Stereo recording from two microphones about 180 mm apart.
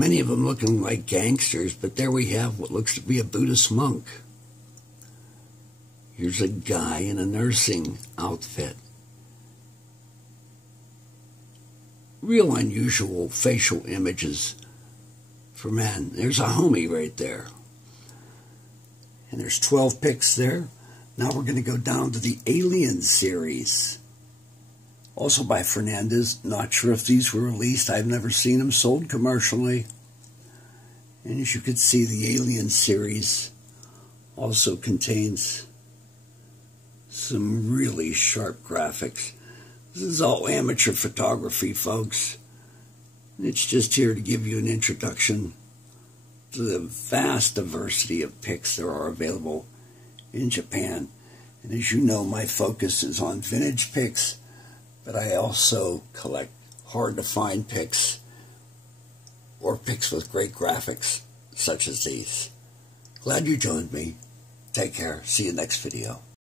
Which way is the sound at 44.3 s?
10° left (ahead or behind).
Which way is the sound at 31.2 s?
15° left (ahead or behind).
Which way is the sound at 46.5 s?
10° left (ahead or behind).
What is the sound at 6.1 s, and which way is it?
Speech, 5° left (ahead or behind).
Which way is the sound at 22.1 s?
15° left (ahead or behind).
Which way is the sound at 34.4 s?
10° left (ahead or behind).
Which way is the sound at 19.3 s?
20° left (ahead or behind).